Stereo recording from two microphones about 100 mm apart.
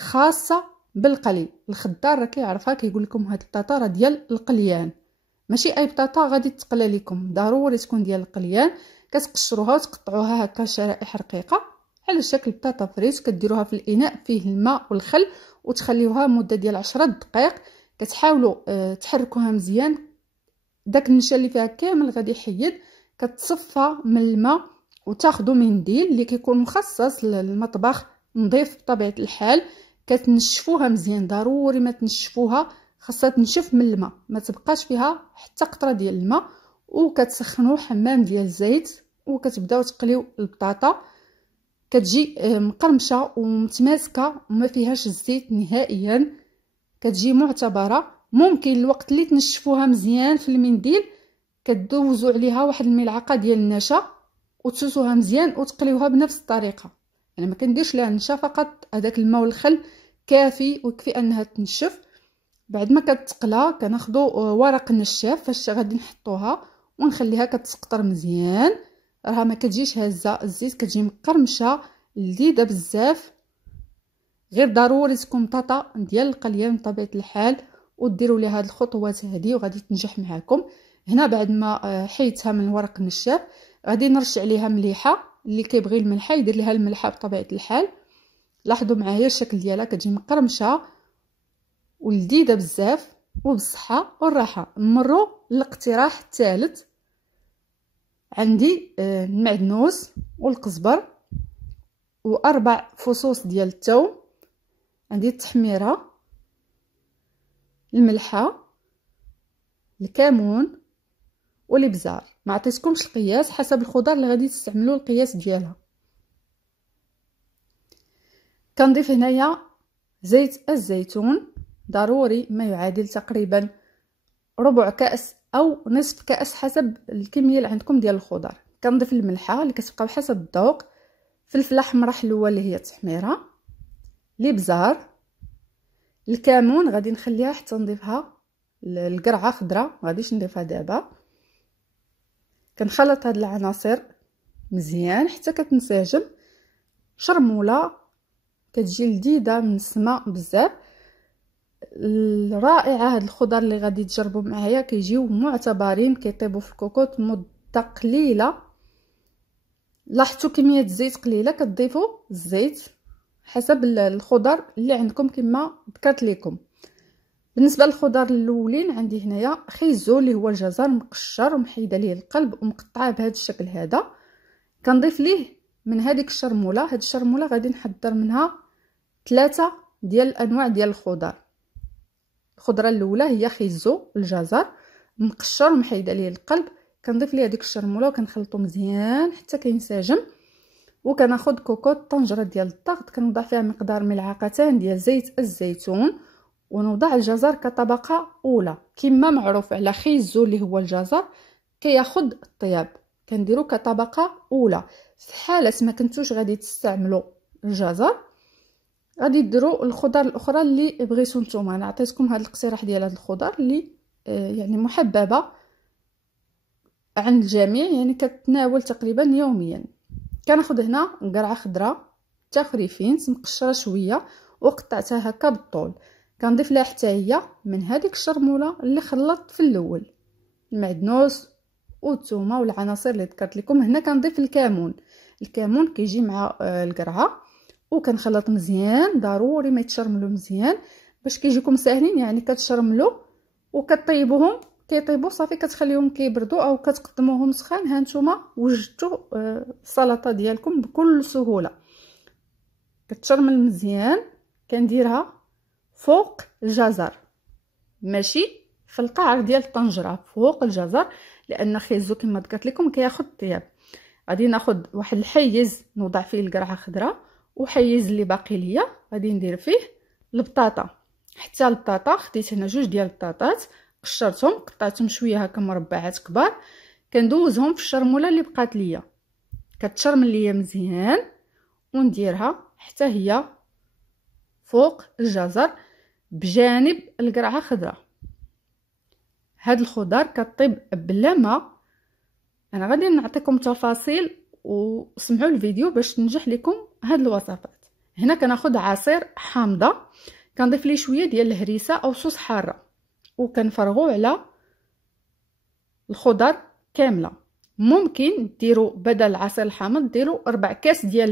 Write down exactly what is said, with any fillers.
خاصه بالقلي. الخضار راه كيعرفها، كيقول لكم هاد البطاطا راه ديال القليان، ماشي اي بطاطا غادي تقلى لكم، ضروري تكون ديال القليان. كتقشروها وتقطعوها هكا شرائح رقيقه على شكل بطاطا فريز، كديروها في الاناء فيه الماء والخل وتخليوها مده ديال عشرة دقائق. كتحاولوا أه تحركوها مزيان، داك النشا اللي فيها كامل غادي يحيد. كتصفى من الماء وتاخذوا منديل اللي كيكون مخصص للمطبخ نظيف بطبيعه الحال، كتنشفوها مزيان. ضروري ما تنشفوها، خاصها تنشف من الماء، ما تبقاش فيها حتى قطره ديال الماء. وكتسخنوا حمام ديال الزيت وكتبداو تقليو البطاطا، كتجي مقرمشه ومتماسكه وما فيهاش الزيت نهائيا، كتجي معتبره. ممكن الوقت اللي تنشفوها مزيان في المنديل كدوزوا عليها واحد الملعقه ديال النشا وتسوسوها مزيان وتقليوها بنفس الطريقه. انا يعني ما كنديرش لها النشا، فقط هذاك الماء والخل كافي ويكفي انها تنشف. بعد ما كتقلى كناخذوا ورق النشاف فاش غادي نحطوها ونخليها كتسقطر مزيان. راها ما كتجيش هازه الزيت، كتجي مقرمشه لذيذه بزاف. غير ضروري تكون بطاطا ديال القليان بطبيعه الحال وديروا لها هاد الخطوات هذه وغادي تنجح معكم. هنا بعد ما حيدتها من ورق النشاف غادي نرش عليها مليحه، اللي كيبغي الملحه يدير لها الملحه بطبيعه الحال. لاحظوا معايا الشكل ديالها كتجي مقرمشه ولذيذه بزاف وبالصحه والراحه. نمروا للاقتراح الثالث. عندي المعدنوس والقزبر واربع فصوص ديال الثوم، عندي التحميره، الملحه، الكمون والابزار. ما عطيتكمش القياس، حسب الخضر اللي غادي تستعملوا القياس ديالها. كنضيف هنايا زيت الزيتون، ضروري ما يعادل تقريبا ربع كاس او نصف كاس حسب الكميه اللي عندكم ديال الخضر. كنضيف الملحه اللي كتبقى بحسب الذوق، فلفله احمر حلوه اللي هي التحميره، الابزار، الكمون غادي نخليها حتى نضيفها القرعه خضراء، غاديش نضيفها دابا. كنخلط هاد العناصر مزيان حتى كتنسجم. شرموله كتجي لذيذه من السماء بزاف، رائعه. هاد الخضر اللي غادي تجربوا معايا كيجيو معتبرين، كيطيبوا في الكوكوط مده قليله لاحظتوا كميه الزيت قليله، كتضيفوا الزيت حسب الخضر اللي عندكم كما ذكرت لكم. بالنسبه للخضر الاولين عندي هنايا خيزو اللي هو الجزر مقشر ومحيده ليه القلب ومقطعه بهذا الشكل هذا. كنضيف ليه من هذيك الشرموله، هذه الشرموله غادي نحضر منها ثلاثه ديال الانواع ديال الخضر. الخضره الاولى هي خيزو الجزر مقشر ومحيده ليه القلب، كنضيف ليه هذيك الشرموله وكنخلطو مزيان حتى كينسجم. وكناخذ كوكوط طنجره ديال الضغط كنوضع فيها مقدار ملعقتان ديال زيت الزيتون، ونوضع الجزر كطبقه اولى كما معروف على خيزو اللي هو الجزر كياخذ الطياب، كنديرو كطبقه اولى. في حاله ما كنتوش غادي تستعملوا الجزر غادي ديروا الخضر الاخرى اللي بغيتو نتوما. انا عطيتكم هذا الاقتراح ديال هذا الخضر اللي آه يعني محببه عند الجميع، يعني كتناول تقريبا يوميا. كناخذ هنا قرعه خضراء تاع خريفينت مقشره شويه وقطعتها هكا بالطول، كنضيف لها حتى هي من هذيك الشرموله اللي خلطت في الاول، المعدنوس والثومه والعناصر اللي ذكرت لكم. هنا كنضيف الكمون، الكمون كيجي مع القرعه وكنخلط مزيان، ضروري ما يتشرملوا مزيان باش كيجيكم ساهلين، يعني كتشرملوا وكطيبوهم كيطيبوا صافي كتخليهم كيبردوا او كتقدموهم سخان. ها نتوما وجدتوا السلطه ديالكم بكل سهوله. كتشرمل مزيان، كنديرها فوق الجزر ماشي في القعر ديال الطنجره، فوق الجزر، لان خيزو كما ذكرت لكم كياخذ الطياب. غادي ناخذ واحد الحيز نوضع فيه القرعه خضراء، وحيز اللي باقي ليا غادي ندير فيه البطاطا. حتى البطاطا خديت هنا جوج ديال البطاطات قشرتهم قطعتهم شويه هكا مربعات كبار، كندوزهم في الشرموله اللي بقات ليا، كتشرمل ليا مزيان ونديرها حتى هي فوق الجزر بجانب القرعه خضراء. هاد الخضر كطيب بلا ما. انا غادي نعطيكم تفاصيل وسمعوا الفيديو باش تنجح لكم هاد الوصفات. هنا كناخذ عصير حامضه كنضيف ليه شويه ديال الهريسه او صوص حاره وكنفرغوه على الخضر كامله. ممكن ديروا بدل العصير الحامض ديروا ربع كاس ديال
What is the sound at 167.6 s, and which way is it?
A woman's voice, 30° right (ahead or behind).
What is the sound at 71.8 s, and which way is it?
Speech, 40° right (ahead or behind).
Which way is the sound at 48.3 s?
30° right (ahead or behind).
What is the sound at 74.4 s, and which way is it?
Speech, 50° right (ahead or behind).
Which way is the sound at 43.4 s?
25° right (ahead or behind).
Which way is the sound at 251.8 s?
15° right (ahead or behind).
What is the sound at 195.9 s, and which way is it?
A woman's voice, 20° right (ahead or behind).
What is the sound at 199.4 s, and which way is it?
Speech, 60° right (ahead or behind).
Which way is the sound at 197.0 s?
30° right (ahead or behind).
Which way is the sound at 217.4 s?
45° right (ahead or behind).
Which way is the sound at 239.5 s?
30° right (ahead or behind).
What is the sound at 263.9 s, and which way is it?
A woman's voice, 20° right (ahead or behind).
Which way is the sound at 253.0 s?
30° right (ahead or behind).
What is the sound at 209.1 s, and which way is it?
A woman's voice, 40° right (ahead or behind).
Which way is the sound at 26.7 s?
40° right (ahead or behind).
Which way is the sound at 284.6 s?
10° right (ahead or behind).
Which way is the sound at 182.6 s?
35° right (ahead or behind).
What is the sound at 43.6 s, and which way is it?
A woman's voice, 40° right (ahead or behind).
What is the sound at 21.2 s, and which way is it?
Speech, 40° right (ahead or behind).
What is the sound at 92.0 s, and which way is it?
Speech, 40° right (ahead or behind).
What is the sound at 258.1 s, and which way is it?
Speech, 10° right (ahead or behind).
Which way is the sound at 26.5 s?
25° right (ahead or behind).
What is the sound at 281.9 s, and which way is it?
A woman's voice, centre (ahead or behind).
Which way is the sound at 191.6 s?
25° right (ahead or behind).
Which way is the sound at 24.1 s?
45° right (ahead or behind).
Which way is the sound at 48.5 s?
45° right (ahead or behind).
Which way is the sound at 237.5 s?
25° right (ahead or behind).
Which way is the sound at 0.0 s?
40° right (ahead or behind).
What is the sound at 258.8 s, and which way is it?
A woman's voice, 25° right (ahead or behind).